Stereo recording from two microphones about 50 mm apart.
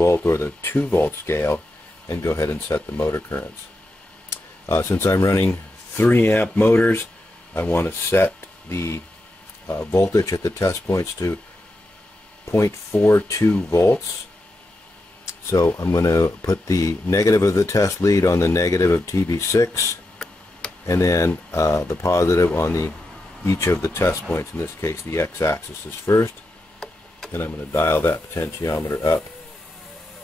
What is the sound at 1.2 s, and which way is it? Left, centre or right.
Speech, left.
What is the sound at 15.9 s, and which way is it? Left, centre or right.
Speech, left.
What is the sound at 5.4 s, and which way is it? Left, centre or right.
Speech, left.